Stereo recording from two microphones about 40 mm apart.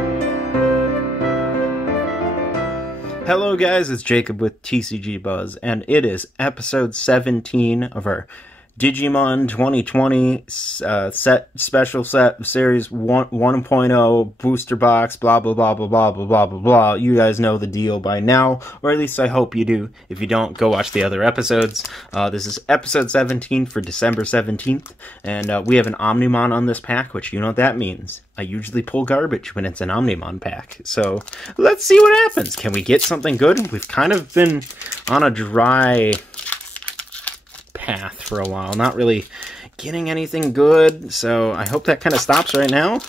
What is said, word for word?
Hello guys, it's Jacob with T C G Buzz, and it is episode seventeen of our Digimon twenty twenty uh, set special set series one point oh booster box, blah blah blah blah blah blah blah blah blah. You guys know the deal by now, or at least I hope you do. If you don't, go watch the other episodes. Uh, this is episode seventeen for December seventeenth, and uh, we have an Omnimon on this pack, which you know what that means. I usually pull garbage when it's an Omnimon pack, so let's see what happens. Can we get something good? We've kind of been on a dry path for a while, not really getting anything good, so I hope that kind of stops right now.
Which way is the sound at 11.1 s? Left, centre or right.
Left.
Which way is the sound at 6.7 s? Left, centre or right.
Left.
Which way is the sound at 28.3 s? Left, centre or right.
Left.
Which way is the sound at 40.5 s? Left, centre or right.
Centre.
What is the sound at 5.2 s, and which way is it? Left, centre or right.
Speech, left.